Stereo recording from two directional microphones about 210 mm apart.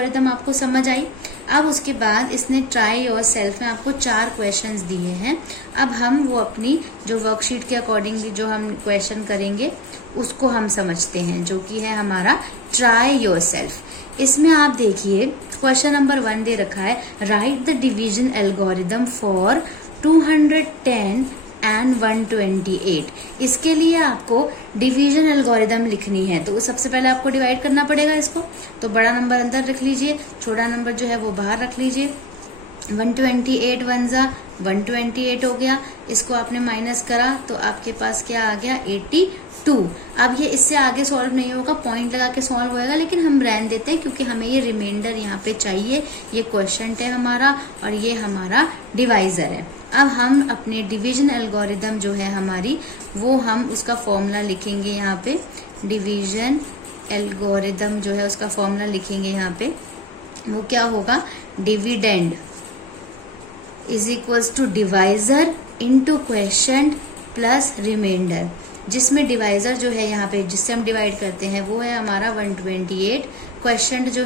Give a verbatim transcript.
Algorithm आपको समझ आई। अब उसके बाद इसने ट्राई योरसेल्फ में आपको चार क्वेश्चंस दिए हैं। अब हम वो अपनी जो वर्कशीट के अकॉर्डिंगली जो हम क्वेश्चन करेंगे उसको हम समझते हैं, जो कि है हमारा ट्राई योरसेल्फ। इसमें आप देखिए क्वेश्चन नंबर वन दे रखा है, right the division algorithm for two hundred ten and one twenty eight. इसके लिए आपको डिवीजन एल्गोरिथम लिखनी है, तो सबसे पहले आपको डिवाइड करना पड़ेगा इसको। तो बड़ा नंबर अंदर रख लीजिए, छोटा नंबर जो है वो बाहर रख लीजिए। वन ट्वेंटी एट वन जा वन ट्वेंटी एट हो गया, इसको आपने माइनस करा तो आपके पास क्या आ गया एटी टू। अब ये इससे आगे सॉल्व नहीं होगा, पॉइंट लगा के सॉल्व होएगा, लेकिन हम रहने देते हैं क्योंकि हमें ये रिमाइंडर यहाँ पे चाहिए। ये क्वोशंट है हमारा और ये हमारा डिवाइजर है। अब हम अपने डिवीजन एल्गोरिथम जो है हमारी वो हम उसका फॉर्मूला लिखेंगे यहाँ पे। डिवीजन एल्गोरिथम जो है उसका फॉर्मूला लिखेंगे यहाँ पे, वो क्या होगा, dividend is equals to divisor into quotient plus remainder, जिसमें डिवाइजर जो है यहाँ पे जिससे हम डिवाइड करते हैं वो है हमारा वन ट्वेंटी एट, क्वोशंट जो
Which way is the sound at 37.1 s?
45° right (ahead or behind).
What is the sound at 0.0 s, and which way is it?
A woman's voice, 50° right (ahead or behind).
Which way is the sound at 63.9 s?
45° right (ahead or behind).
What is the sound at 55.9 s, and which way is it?
A woman's voice, 45° right (ahead or behind).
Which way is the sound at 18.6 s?
45° right (ahead or behind).